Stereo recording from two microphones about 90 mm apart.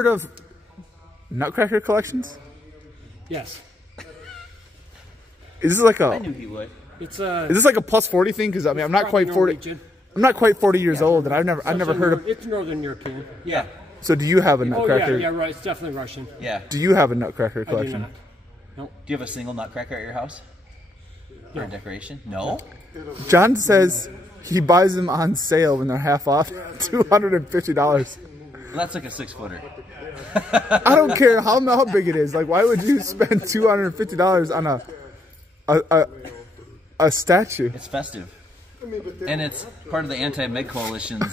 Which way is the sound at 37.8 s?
10° right (ahead or behind).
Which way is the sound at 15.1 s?
75° right (ahead or behind).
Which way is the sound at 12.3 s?
70° right (ahead or behind).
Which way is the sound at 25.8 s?
35° right (ahead or behind).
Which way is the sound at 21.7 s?
10° right (ahead or behind).